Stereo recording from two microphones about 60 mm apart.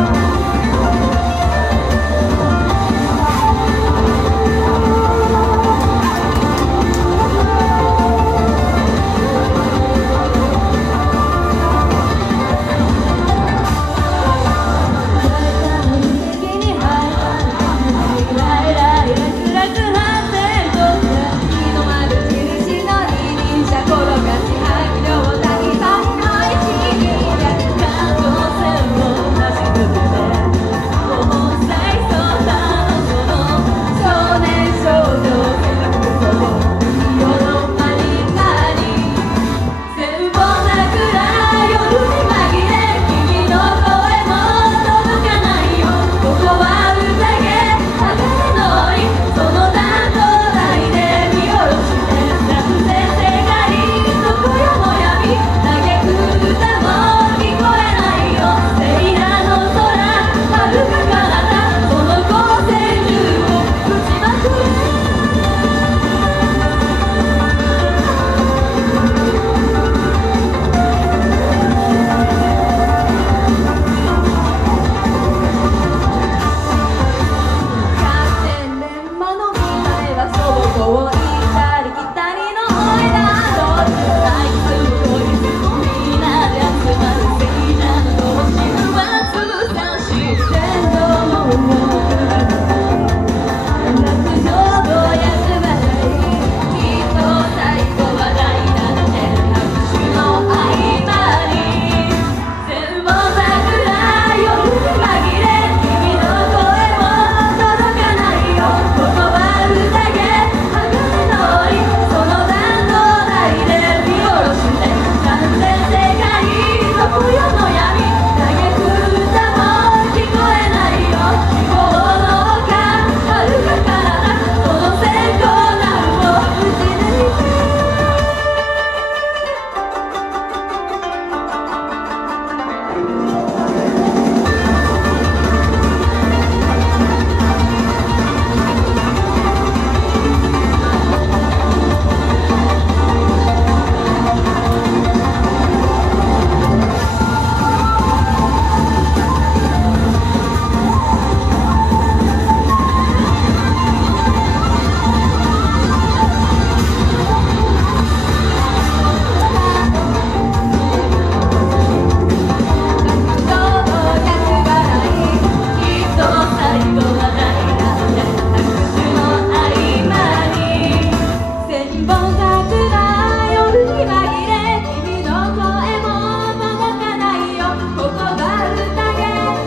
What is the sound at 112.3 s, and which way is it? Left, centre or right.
Music, centre.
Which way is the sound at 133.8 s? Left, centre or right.
Centre.